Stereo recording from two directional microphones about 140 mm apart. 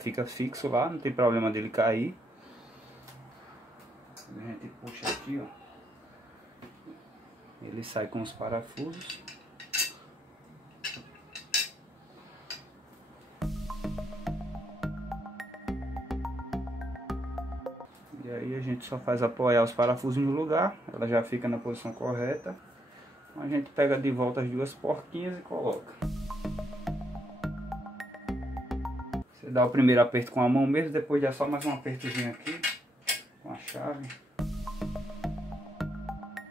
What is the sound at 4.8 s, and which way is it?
Speech, 5° right (ahead or behind).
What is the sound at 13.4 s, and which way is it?
Music, centre (ahead or behind).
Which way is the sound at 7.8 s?
40° right (ahead or behind).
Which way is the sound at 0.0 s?
25° right (ahead or behind).